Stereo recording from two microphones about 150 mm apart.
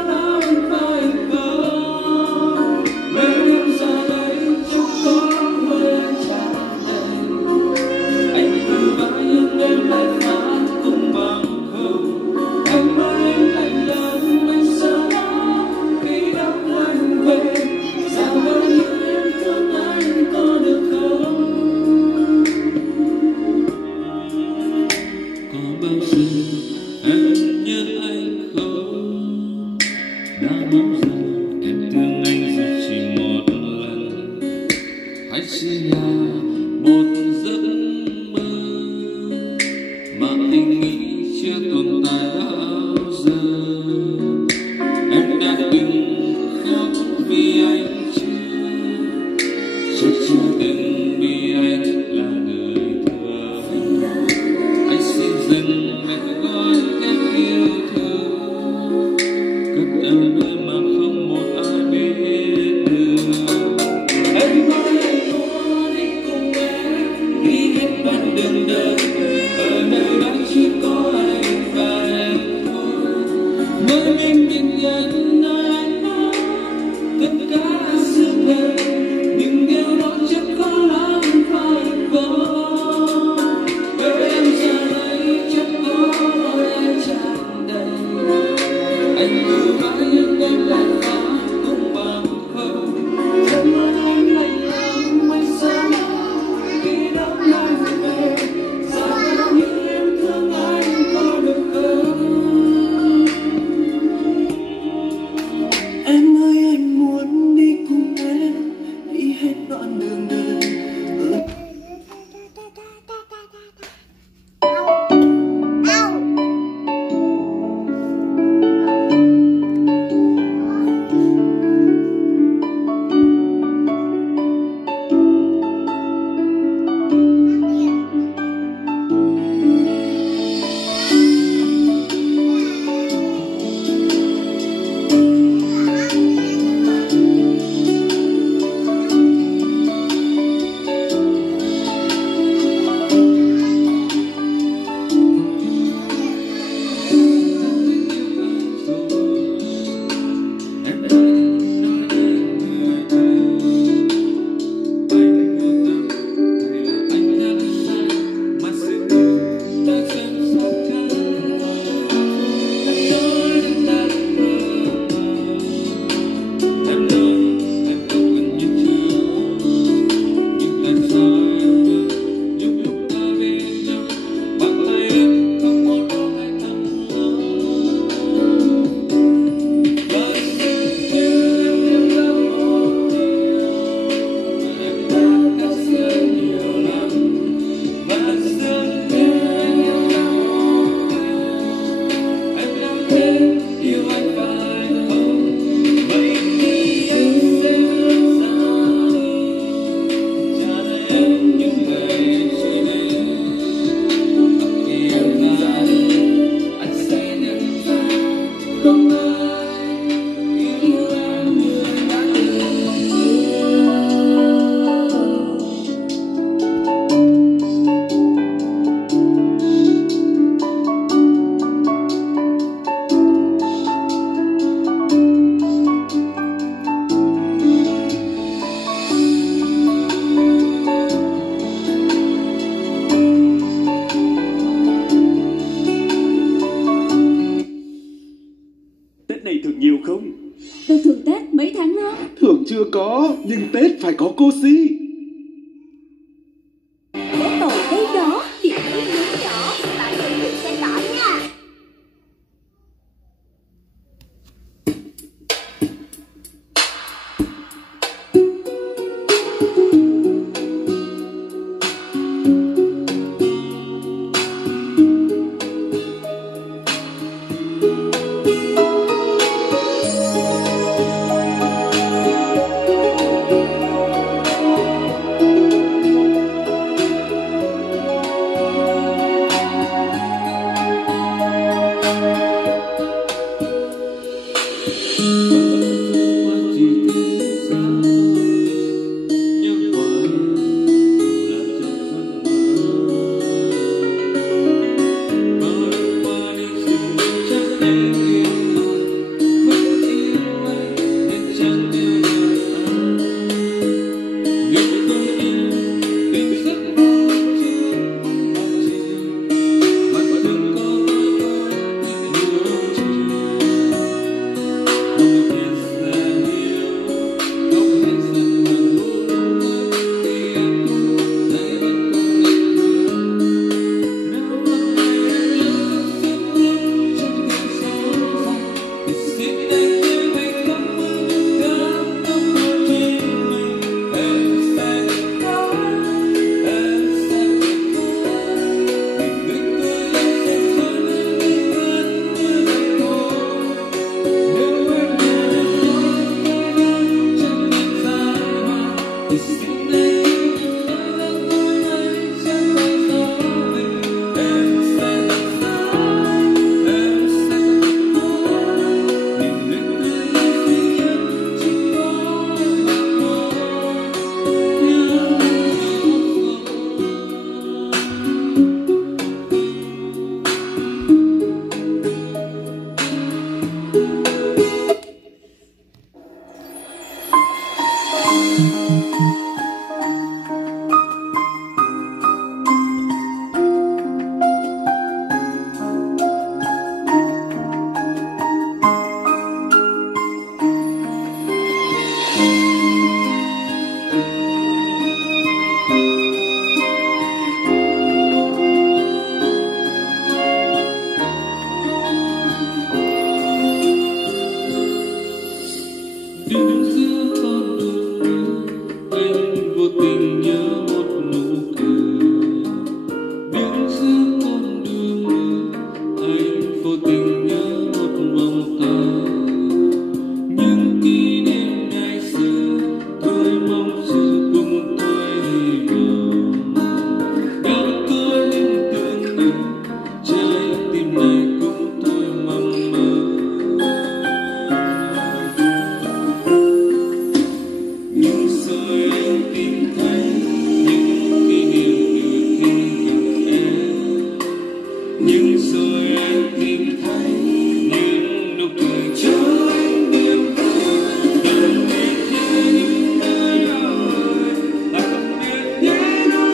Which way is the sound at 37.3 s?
45° left (ahead or behind).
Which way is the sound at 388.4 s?
35° left (ahead or behind).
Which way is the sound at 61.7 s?
35° left (ahead or behind).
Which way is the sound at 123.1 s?
30° left (ahead or behind).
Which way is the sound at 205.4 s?
40° left (ahead or behind).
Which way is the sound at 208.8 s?
40° left (ahead or behind).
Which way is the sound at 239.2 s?
25° left (ahead or behind).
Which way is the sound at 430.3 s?
40° left (ahead or behind).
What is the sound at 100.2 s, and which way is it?
A capella, 40° left (ahead or behind).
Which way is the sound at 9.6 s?
45° left (ahead or behind).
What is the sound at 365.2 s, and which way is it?
Music, 30° left (ahead or behind).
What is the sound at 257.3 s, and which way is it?
Music, 30° left (ahead or behind).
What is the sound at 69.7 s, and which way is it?
Music, 40° left (ahead or behind).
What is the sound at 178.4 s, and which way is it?
Music, 30° left (ahead or behind).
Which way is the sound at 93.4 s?
40° left (ahead or behind).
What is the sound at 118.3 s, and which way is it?
Music, 30° left (ahead or behind).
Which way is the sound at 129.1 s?
30° left (ahead or behind).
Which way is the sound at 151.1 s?
30° left (ahead or behind).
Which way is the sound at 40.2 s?
45° left (ahead or behind).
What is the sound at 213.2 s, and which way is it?
Music, 35° left (ahead or behind).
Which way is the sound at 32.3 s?
35° left (ahead or behind).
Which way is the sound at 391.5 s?
30° left (ahead or behind).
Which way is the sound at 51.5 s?
40° left (ahead or behind).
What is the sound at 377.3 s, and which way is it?
Music, 35° left (ahead or behind).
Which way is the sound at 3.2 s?
50° left (ahead or behind).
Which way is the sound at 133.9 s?
30° left (ahead or behind).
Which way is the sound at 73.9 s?
30° left (ahead or behind).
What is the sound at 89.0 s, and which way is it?
Music, 25° left (ahead or behind).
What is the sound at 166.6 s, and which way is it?
Music, 45° left (ahead or behind).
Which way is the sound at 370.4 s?
30° left (ahead or behind).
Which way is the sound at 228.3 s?
30° left (ahead or behind).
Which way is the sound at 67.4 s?
50° left (ahead or behind).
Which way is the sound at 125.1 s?
30° left (ahead or behind).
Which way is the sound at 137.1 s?
30° left (ahead or behind).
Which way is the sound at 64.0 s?
50° left (ahead or behind).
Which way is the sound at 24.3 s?
40° left (ahead or behind).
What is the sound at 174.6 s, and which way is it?
Music, 40° left (ahead or behind).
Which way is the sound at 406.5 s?
40° left (ahead or behind).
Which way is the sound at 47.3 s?
35° left (ahead or behind).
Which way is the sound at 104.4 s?
45° left (ahead or behind).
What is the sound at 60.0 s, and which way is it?
Music, 35° left (ahead or behind).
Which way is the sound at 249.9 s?
30° left (ahead or behind).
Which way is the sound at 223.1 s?
30° left (ahead or behind).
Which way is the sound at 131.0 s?
30° left (ahead or behind).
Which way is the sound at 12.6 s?
35° left (ahead or behind).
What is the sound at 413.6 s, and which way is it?
Music, 40° left (ahead or behind).